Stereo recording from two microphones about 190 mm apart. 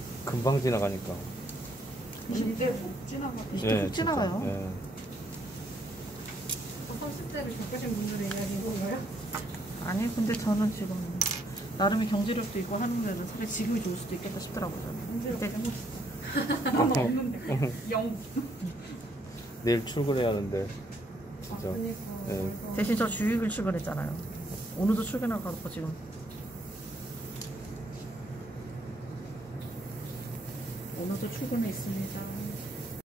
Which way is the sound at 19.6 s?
20° left (ahead or behind).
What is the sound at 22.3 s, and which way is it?
Speech, 10° left (ahead or behind).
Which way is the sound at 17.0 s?
15° left (ahead or behind).